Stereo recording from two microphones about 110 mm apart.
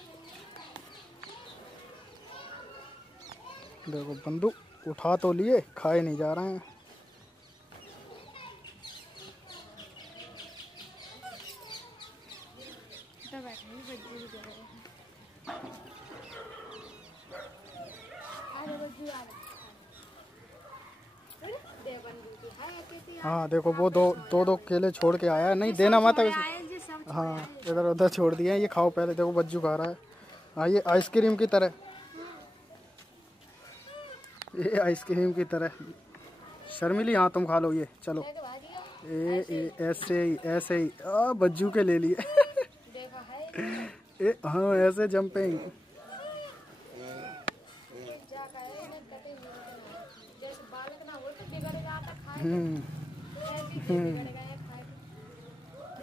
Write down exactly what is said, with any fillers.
देखो बंदूक उठा तो लिए, खाए नहीं जा रहे हैं। हाँ देखो वो दो दो दो केले छोड़ के आया, नहीं देना मत। हाँ इधर उधर छोड़ दिए, ये खाओ पहले। देखो बज्जू खा रहा है। हाँ ये आइसक्रीम की तरह, ये आइसक्रीम की तरह। शर्मिली हाँ तुम खा लो ये, चलो। ए, ए ऐसे ही ऐसे ही आ बज्जू के ले लिए। ए हाँ ऐसे जंपिंग। हम्म हम्म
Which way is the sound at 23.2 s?
10° left (ahead or behind).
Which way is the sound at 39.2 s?
45° left (ahead or behind).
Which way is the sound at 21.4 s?
50° left (ahead or behind).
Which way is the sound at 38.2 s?
40° left (ahead or behind).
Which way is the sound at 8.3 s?
50° left (ahead or behind).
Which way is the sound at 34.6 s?
10° left (ahead or behind).